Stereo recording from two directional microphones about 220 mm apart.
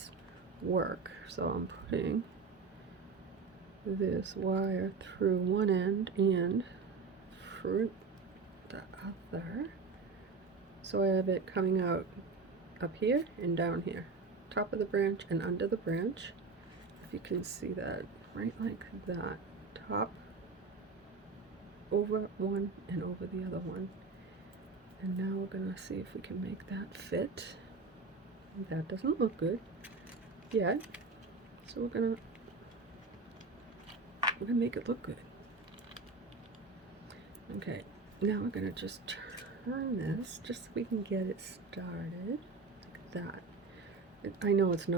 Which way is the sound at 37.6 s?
50° right (ahead or behind).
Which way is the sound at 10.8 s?
50° right (ahead or behind).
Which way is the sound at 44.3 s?
50° right (ahead or behind).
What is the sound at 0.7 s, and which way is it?
Speech, 50° right (ahead or behind).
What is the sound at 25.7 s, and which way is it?
Speech, 50° right (ahead or behind).